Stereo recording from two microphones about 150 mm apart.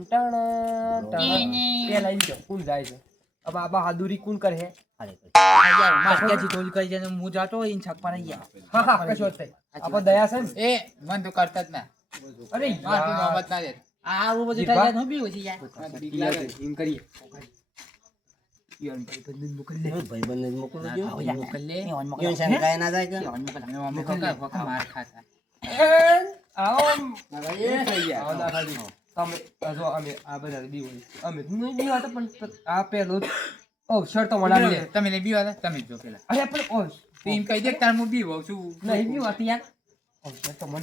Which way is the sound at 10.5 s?
5° left (ahead or behind).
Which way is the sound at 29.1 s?
10° left (ahead or behind).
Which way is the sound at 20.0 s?
20° right (ahead or behind).